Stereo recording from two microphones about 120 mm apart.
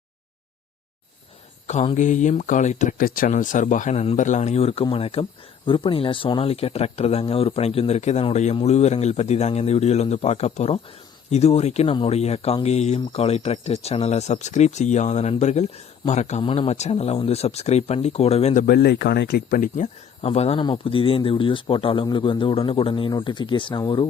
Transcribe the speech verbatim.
காங்கேயம் காலை tractor channel சார்பாக நண்பர்கள் அனைவருக்கும் வணக்கம். விற்பனையில் சோனாலிகா டிராக்டர் தாங்க விற்பனைக்கு வந்திருக்கு. இதனுடைய முழு விவரங்கள் பற்றி தாங்க இந்த வீடியோவில் வந்து பார்க்க போகிறோம். இதுவரைக்கும் நம்மளுடைய காங்கேயம் காலை டிராக்டர் சேனலை சப்ஸ்கிரைப் செய்யாத நண்பர்கள் மறக்காமல் நம்ம சேனலை வந்து சப்ஸ்கிரைப் பண்ணி கூடவே இந்த பெல் ஐக்கானை கிளிக் பண்ணிக்கங்க. அப்போ தான் நம்ம புதிதே இந்த வீடியோஸ் போட்டாலும் உங்களுக்கு வந்து உடனுக்குடனே நோட்டிஃபிகேஷனாக வரும்.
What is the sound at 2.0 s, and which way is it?
Speech, 90° left.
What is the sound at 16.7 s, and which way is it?
Speech, 65° left (ahead or behind).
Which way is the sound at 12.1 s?
60° left (ahead or behind).